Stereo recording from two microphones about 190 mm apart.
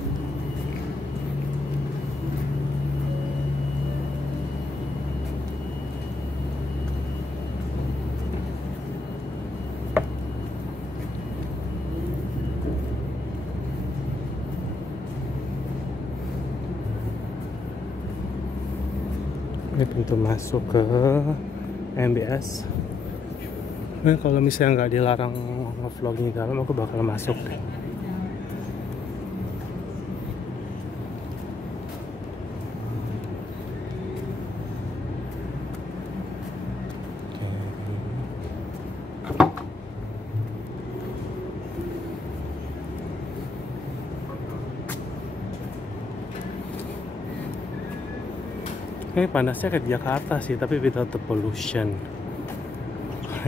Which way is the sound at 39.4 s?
5° right (ahead or behind).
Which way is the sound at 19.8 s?
20° left (ahead or behind).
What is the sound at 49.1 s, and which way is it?
Speech, 5° left (ahead or behind).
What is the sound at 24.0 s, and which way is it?
Speech, 45° left (ahead or behind).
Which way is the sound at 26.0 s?
15° left (ahead or behind).